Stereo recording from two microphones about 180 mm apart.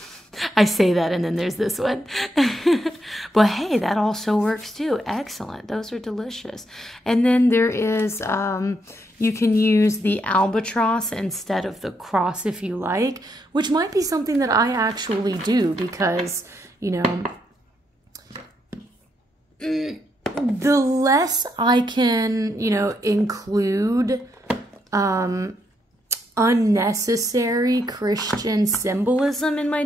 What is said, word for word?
I say that and then there's this one. But hey, that also works too. Excellent. Those are delicious. And then there is, um, you can use the albatross instead of the cross if you like, which might be something that I actually do because, you know, the less I can, you know, include um, unnecessary Christian symbolism in my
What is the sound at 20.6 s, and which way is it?
Speech, 15° right (ahead or behind).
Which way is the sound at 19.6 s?
Centre (ahead or behind).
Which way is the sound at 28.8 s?
15° right (ahead or behind).